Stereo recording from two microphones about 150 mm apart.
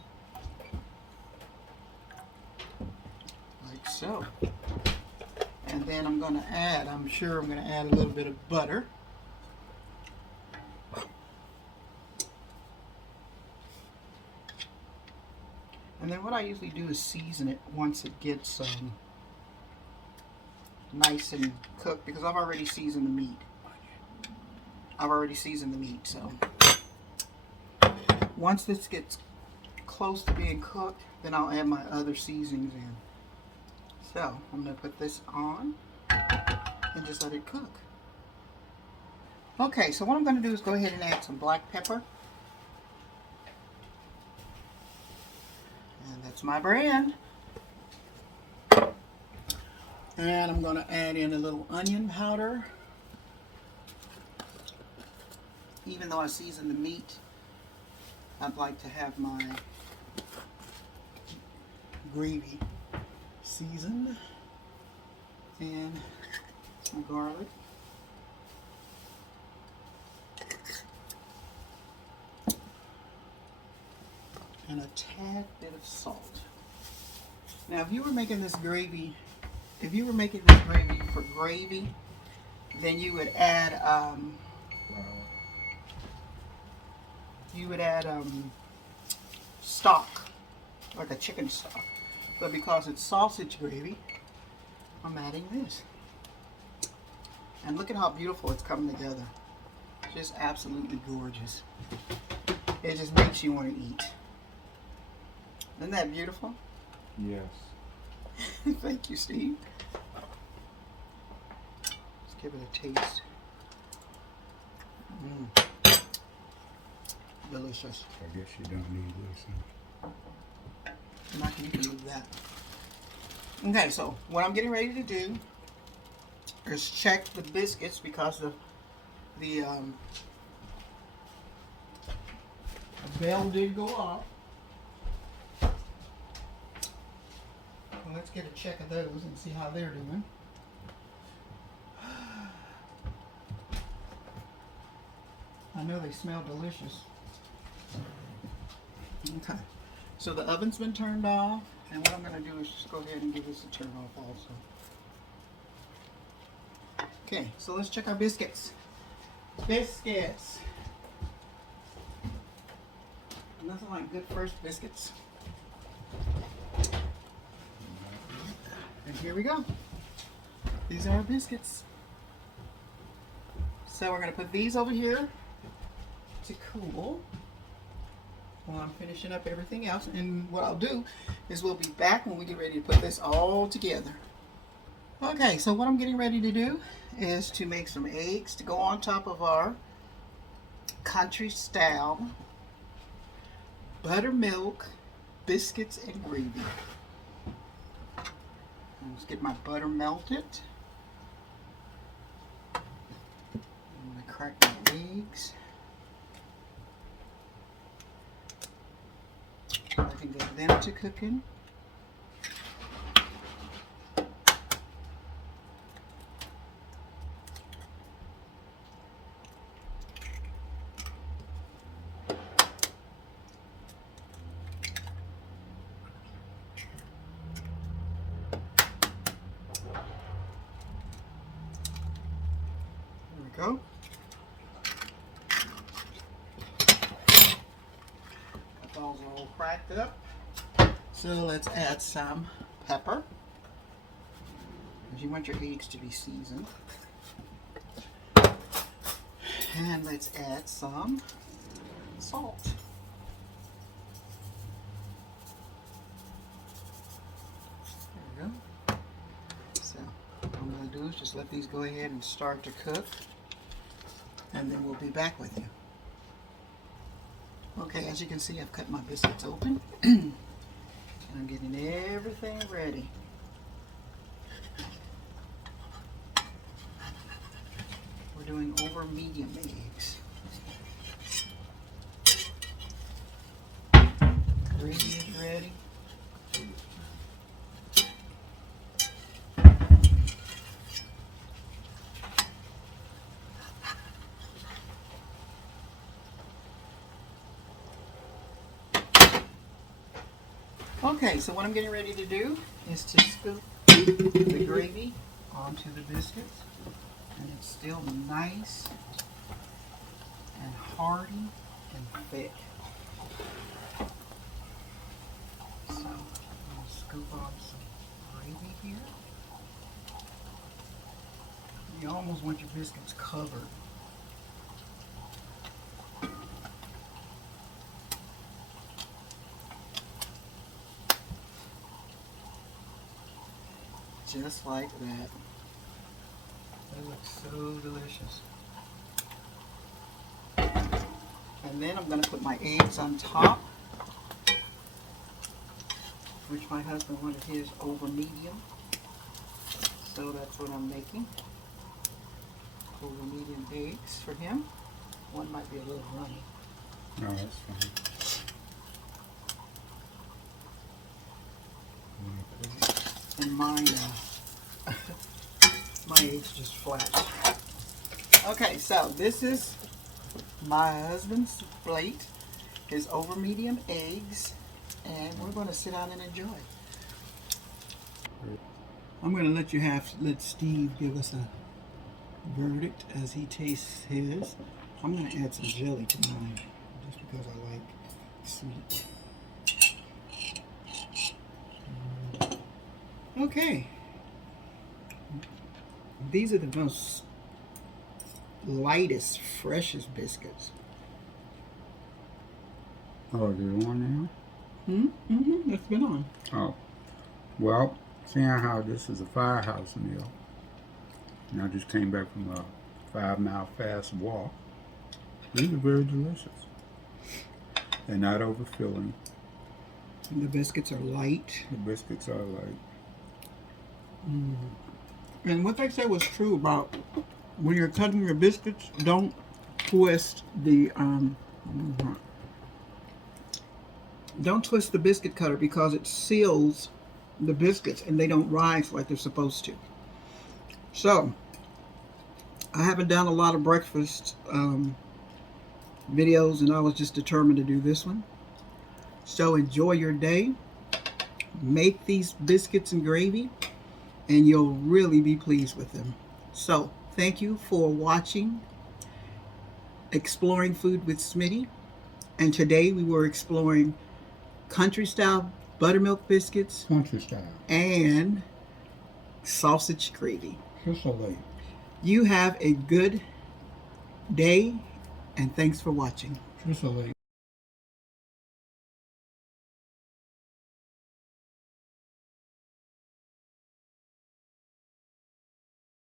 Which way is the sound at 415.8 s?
15° left (ahead or behind).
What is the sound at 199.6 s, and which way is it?
Speech, 20° left (ahead or behind).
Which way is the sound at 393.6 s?
60° right (ahead or behind).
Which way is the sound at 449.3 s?
Centre (ahead or behind).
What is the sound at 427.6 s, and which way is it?
Speech, centre (ahead or behind).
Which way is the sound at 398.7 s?
55° right (ahead or behind).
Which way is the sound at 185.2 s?
25° left (ahead or behind).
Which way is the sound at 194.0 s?
30° left (ahead or behind).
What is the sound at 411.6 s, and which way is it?
Speech, 10° left (ahead or behind).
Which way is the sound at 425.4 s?
55° right (ahead or behind).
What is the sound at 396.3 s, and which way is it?
Speech, 60° right (ahead or behind).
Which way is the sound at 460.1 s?
Centre (ahead or behind).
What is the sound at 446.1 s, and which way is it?
Speech, centre (ahead or behind).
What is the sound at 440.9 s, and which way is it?
Speech, centre (ahead or behind).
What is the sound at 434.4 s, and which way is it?
Speech, centre (ahead or behind).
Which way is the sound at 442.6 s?
Centre (ahead or behind).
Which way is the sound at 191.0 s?
25° left (ahead or behind).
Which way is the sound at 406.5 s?
15° left (ahead or behind).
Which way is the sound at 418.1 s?
15° left (ahead or behind).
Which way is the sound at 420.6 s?
60° right (ahead or behind).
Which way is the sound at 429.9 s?
5° right (ahead or behind).